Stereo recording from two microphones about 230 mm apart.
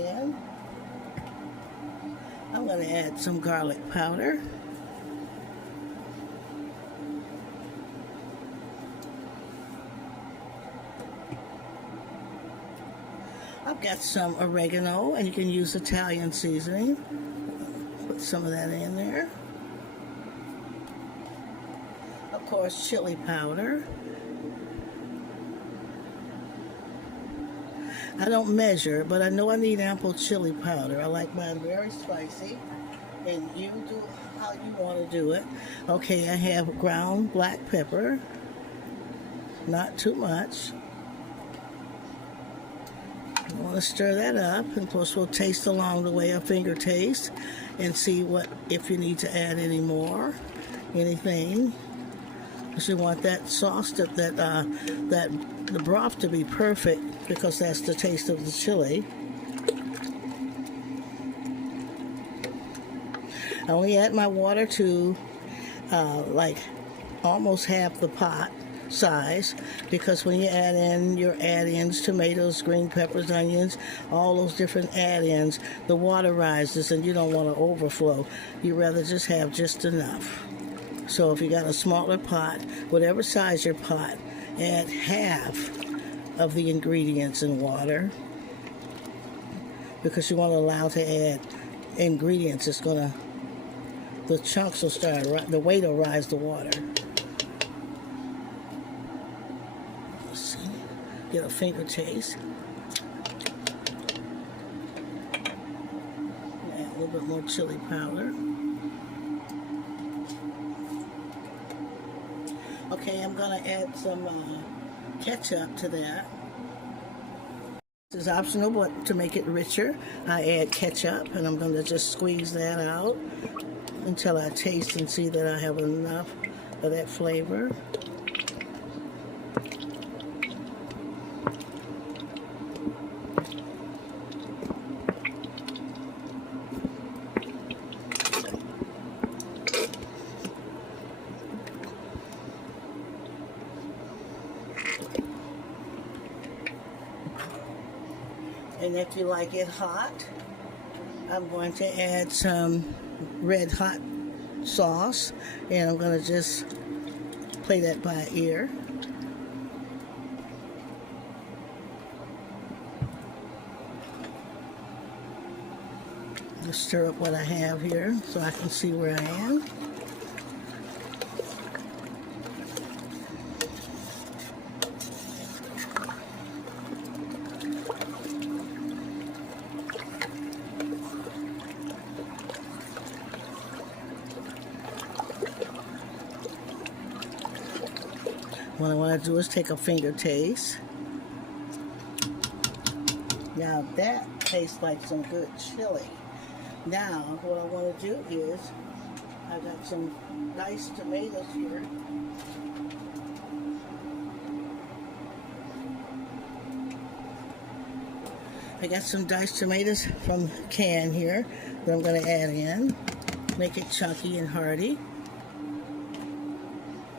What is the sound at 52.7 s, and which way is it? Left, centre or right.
Speech, left.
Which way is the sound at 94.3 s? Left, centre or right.
Left.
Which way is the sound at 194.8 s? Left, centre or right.
Left.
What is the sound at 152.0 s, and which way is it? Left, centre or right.
Speech, left.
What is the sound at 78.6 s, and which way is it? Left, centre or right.
Speech, left.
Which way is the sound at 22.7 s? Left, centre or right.
Left.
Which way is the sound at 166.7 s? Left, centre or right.
Left.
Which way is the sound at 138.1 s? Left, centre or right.
Centre.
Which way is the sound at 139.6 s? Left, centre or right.
Centre.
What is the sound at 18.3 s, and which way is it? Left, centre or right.
Speech, left.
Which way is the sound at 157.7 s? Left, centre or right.
Left.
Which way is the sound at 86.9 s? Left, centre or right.
Left.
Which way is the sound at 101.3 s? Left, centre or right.
Left.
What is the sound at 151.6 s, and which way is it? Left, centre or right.
Speech, left.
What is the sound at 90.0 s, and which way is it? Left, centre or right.
Speech, left.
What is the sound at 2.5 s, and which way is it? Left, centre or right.
Speech, left.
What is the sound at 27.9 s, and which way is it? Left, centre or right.
Speech, left.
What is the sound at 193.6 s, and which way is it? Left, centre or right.
Music, left.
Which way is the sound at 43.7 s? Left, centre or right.
Left.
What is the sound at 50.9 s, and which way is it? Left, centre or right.
Speech, left.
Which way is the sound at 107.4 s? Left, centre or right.
Left.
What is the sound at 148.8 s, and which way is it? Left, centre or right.
Speech, left.